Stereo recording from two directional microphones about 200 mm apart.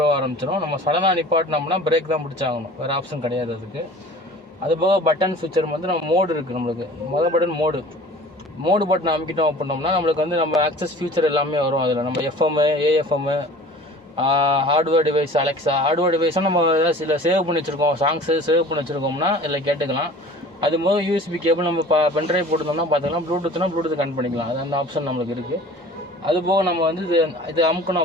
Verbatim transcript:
ஆரம்பிச்சிடும். நம்ம சடனாக நிப்பாட்டினோம்னா பிரேக் தான் பிடிச்சாகணும், வேறு ஆப்ஷன் கிடையாது அதுக்கு. அதுபோக பட்டன் ஸ்விட்சர் வந்து நம்ம மோடு இருக்குது. நம்மளுக்கு மொதல் பட்டன் மோடு மோடு பட்டன் அமைக்கிட்டோம் அப்படின்னோம்னா நம்மளுக்கு வந்து நம்ம ஆக்சஸ் ஃபியூச்சர் எல்லாமே வரும். அதில் நம்ம FM, ஏஎஃப்எம்மு, hardware device, Alexa hardware டிவைஸும் நம்ம ஏதாவது சில சேவ் பண்ணி வச்சுருக்கோம், சாங்ஸு சேவ் பண்ணி வச்சுருக்கோம்னா இதில் கேட்டுக்கலாம். அதுபோக யூஎஸ்பி கேபிள் நம்ம இப்போ பென்ட்ரைவ் போட்டுருந்தோம்னா பார்த்துக்கலாம். ப்ளூடூத்னா ப்ளூடூத் கனெக்ட் பண்ணிக்கலாம். அது அந்த ஆப்ஷன் நம்மளுக்கு இருக்குது. அதுபோக நம்ம வந்து இது இது அமுக்கணும்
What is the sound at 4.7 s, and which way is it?
Speech, 20° right (ahead or behind).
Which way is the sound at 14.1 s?
25° right (ahead or behind).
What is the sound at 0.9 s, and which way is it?
Speech, 25° right (ahead or behind).